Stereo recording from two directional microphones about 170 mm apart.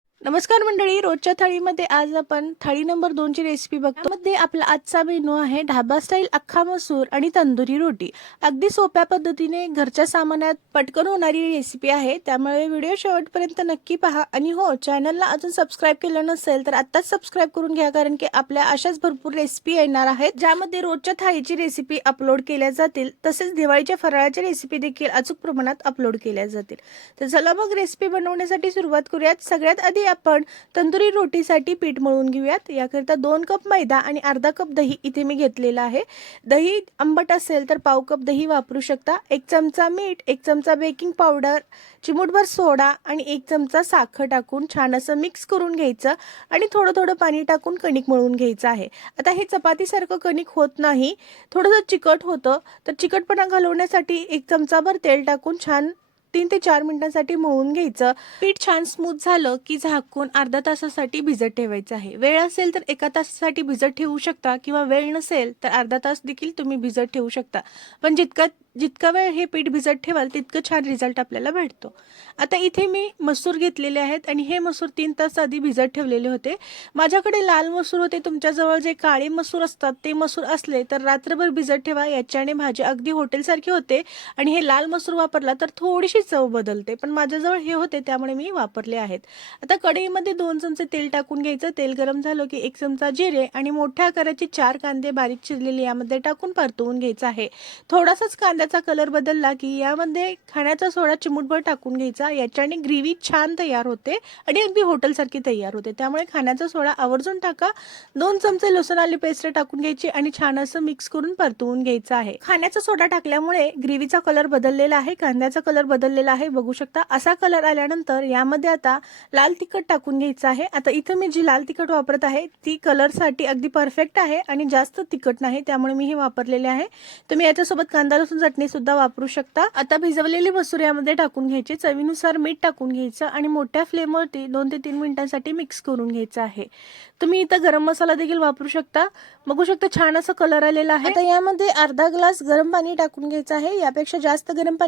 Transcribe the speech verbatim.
नमस्कार मंडळी, रोजच्या थाळीमध्ये आज आपण थाळी नंबर दोन ची रेसिपी बघतो। त्यामध्ये आपला आजचा मेनू आहे ढाबा स्टाईल अख्खा मसूर आणि तंदुरी रोटी। अगदी सोप्या पद्धतीने घरच्या सामानात पटकन होणारी रेसिपी आहे, त्यामुळे व्हिडिओ शेवटपर्यंत नक्की पहा। आणि हो, चॅनलला अजून सबस्क्राइब केलं नसेल तर आत्ताच सबस्क्राइब करून घ्या, कारण की आपल्या अशाच भरपूर रेसिपी येणार आहेत ज्यामध्ये रोजच्या थाळीची रेसिपी अपलोड केल्या जातील, तसेच दिवाळीच्या फराळाच्या रेसिपी देखील अचूक प्रमाणात अपलोड केल्या जातील। तर चला मग रेसिपी बनवण्यासाठी सुरुवात करूयात। सगळ्यात आधी आपण तंदुरी रोटीसाठी पीठ मळून घेऊयात। याकरिता दोन कप मैदा आणि अर्धा कप दही इथे मी घेतलेला आहे। दही आंबट असेल तर पाव कप दही वापरू शकता। एक चमचा मीठ, एक चमचा बेकिंग पावडर, चिमूटभर सोडा आणि एक चमचा साखर टाकून छान असं मिक्स करून घ्यायचं आणि थोडं थोडं पाणी टाकून कणिक मळून घ्यायचं आहे। आता हे चपातीसारखं कणिक होत नाही, थोडंसं चिकट होतं, तर चिकटपणा घालवण्यासाठी एक चमचाभर तेल टाकून छान तीन ते चार मिनिटांसाठी मळून घ्यायचं। पीठ छान स्मूथ झालं की झाकून अर्धा तासासाठी भिजत ठेवायचं आहे। वेळ असेल तर एका तासासाठी भिजत ठेवू शकता किंवा वेळ नसेल तर अर्धा तास देखील तुम्ही भिजत ठेवू शकता, पण जितका जितका वेळ हे पीठ भिजत ठेवाल तितकं छान रिझल्ट आपल्याला भेटतो। आता इथे मी मसूर घेतलेले आहेत आणि हे मसूर तीन तास आधी भिजत ठेवलेले होते। माझ्याकडे लाल मसूर होते, तुमच्याजवळ जे काळे मसूर असतात ते मसूर असले तर रात्रभर भिजत ठेवा, याच्याने भाजी अगदी हॉटेलसारखी होते। आणि हे लाल मसूर वापरला तर थोडीशी चव बदलते, पण माझ्याजवळ हे होते त्यामुळे मी वापरले आहेत। आता कढईमध्ये दोन चमचे तेल टाकून घ्यायचं। तेल गरम झालं की एक चमचा जिरे आणि मोठ्या आकाराचे चार कांदे बारीक चिरलेले यामध्ये टाकून परतवून घ्यायचं आहे। थोडासाच कांद्याचा कलर बदलला की यामध्ये खाण्याचा सोडा चिमूटभर टाकून घ्यायचा, याच्याने ग्रेव्ही छान तयार होते आणि अगदी हॉटेलसारखी तयार होते, त्यामुळे खाण्याचा सोडा आवर्जून टाका। दोन चमचे लसूण आली पेस्ट टाकून घ्यायची आणि छान असं मिक्स करून परतवून घ्यायचं आहे। खाण्याचा सोडा टाकल्यामुळे ग्रेव्हीचा कलर बदललेला आहे, कांद्याचा कलर बदललेला आहे, बघू शकता। असा कलर आल्यानंतर यामध्ये आता लाल तिखट टाकून घ्यायचं आहे। आता इथे मी जी लाल तिखट वापरत आहे ती कलरसाठी अगदी परफेक्ट आहे आणि जास्त तिखट नाही, त्यामुळे मी हे वापरलेले आहे। तुम्ही याच्यासोबत कांदा लसूण चटणी सुद्धा वापरू शकता। आता भिजवलेली मसूर यामध्ये टाकून घ्यायची, चवीनुसार मीठ टाकून घ्यायचं आणि मोठ्या फ्लेमवरती दोन ते तीन मिनिटांसाठी मिक्स करून घ्यायचं आहे। तुम्ही इथं गरम मसाला देखील वापरू शकता, बघू शकता छान असं कलर आलेला आहे। आता यामध्ये अर्धा ग्लास गरम पाणी टाकून घ्यायचं आहे, यापेक्षा जास्त गरम पाणी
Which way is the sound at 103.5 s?
30° right (ahead or behind).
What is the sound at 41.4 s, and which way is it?
Speech, 35° right (ahead or behind).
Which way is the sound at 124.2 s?
35° right (ahead or behind).